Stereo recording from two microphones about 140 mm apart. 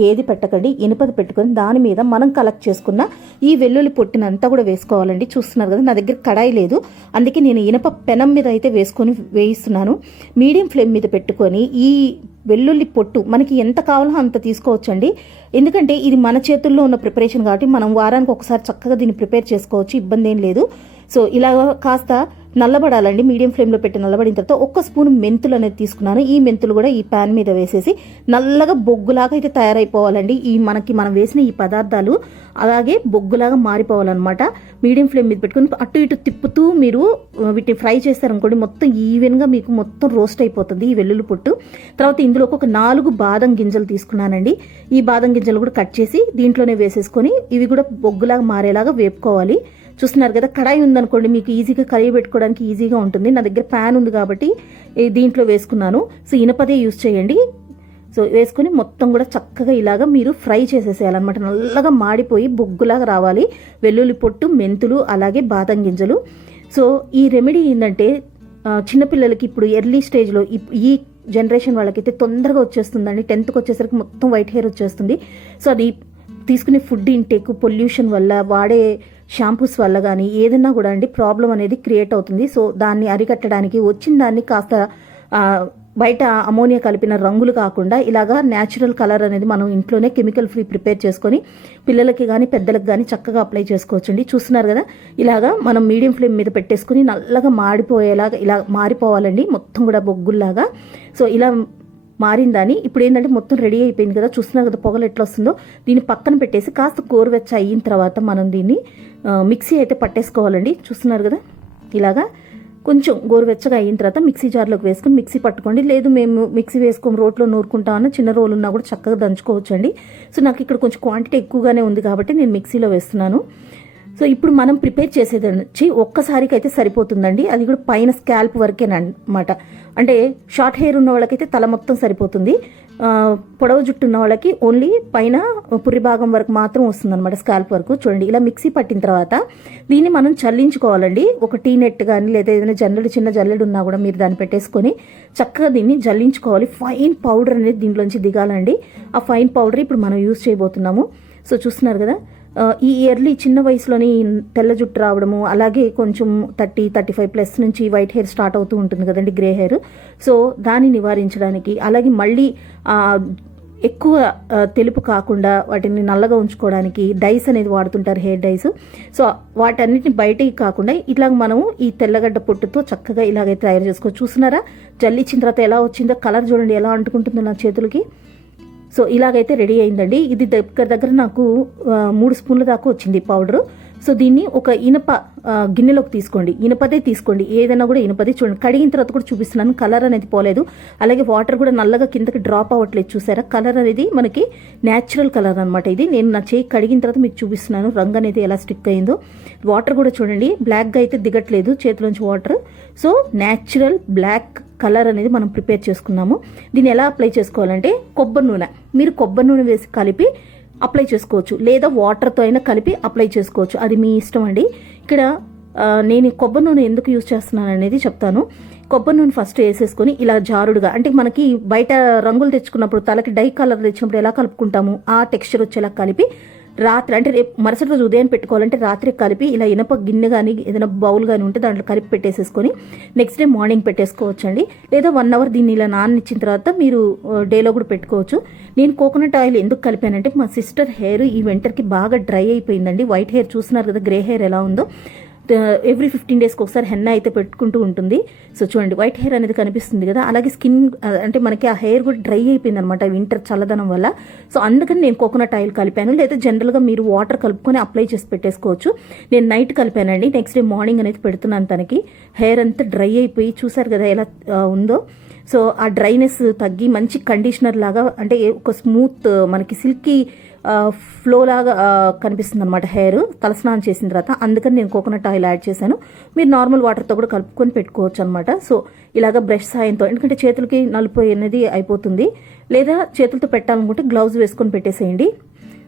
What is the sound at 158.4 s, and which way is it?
A woman's voice, 40° right (ahead or behind).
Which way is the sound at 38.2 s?
45° right (ahead or behind).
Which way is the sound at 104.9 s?
30° right (ahead or behind).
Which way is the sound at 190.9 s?
35° right (ahead or behind).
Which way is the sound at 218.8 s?
20° right (ahead or behind).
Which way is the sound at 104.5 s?
40° right (ahead or behind).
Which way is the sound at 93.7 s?
40° right (ahead or behind).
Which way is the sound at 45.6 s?
40° right (ahead or behind).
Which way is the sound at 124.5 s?
35° right (ahead or behind).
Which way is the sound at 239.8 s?
45° right (ahead or behind).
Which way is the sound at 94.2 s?
30° right (ahead or behind).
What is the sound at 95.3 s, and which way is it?
A woman's voice, 35° right (ahead or behind).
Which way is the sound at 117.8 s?
25° right (ahead or behind).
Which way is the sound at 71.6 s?
25° right (ahead or behind).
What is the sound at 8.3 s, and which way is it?
A woman's voice, 15° right (ahead or behind).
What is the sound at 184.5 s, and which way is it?
A woman's voice, 35° right (ahead or behind).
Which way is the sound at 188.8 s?
25° right (ahead or behind).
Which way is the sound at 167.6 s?
35° right (ahead or behind).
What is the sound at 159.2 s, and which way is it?
A woman's voice, 25° right (ahead or behind).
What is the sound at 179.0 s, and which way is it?
A woman's voice, 30° right (ahead or behind).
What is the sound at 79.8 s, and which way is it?
A woman's voice, 35° right (ahead or behind).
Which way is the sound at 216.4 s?
50° right (ahead or behind).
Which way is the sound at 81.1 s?
45° right (ahead or behind).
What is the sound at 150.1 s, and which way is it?
A woman's voice, 25° right (ahead or behind).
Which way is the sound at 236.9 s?
35° right (ahead or behind).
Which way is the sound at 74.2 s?
20° right (ahead or behind).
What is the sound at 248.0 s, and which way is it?
A woman's voice, 25° right (ahead or behind).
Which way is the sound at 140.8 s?
40° right (ahead or behind).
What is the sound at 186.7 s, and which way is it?
A woman's voice, 35° right (ahead or behind).